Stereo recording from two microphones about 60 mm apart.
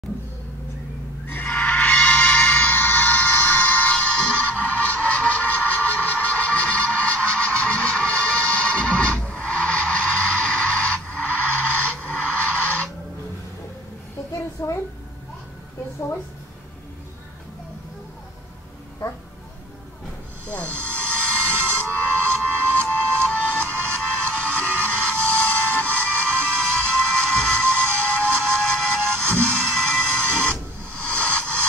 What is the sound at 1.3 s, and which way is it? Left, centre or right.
Music, left.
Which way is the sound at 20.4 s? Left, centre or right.
Left.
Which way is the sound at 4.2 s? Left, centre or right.
Centre.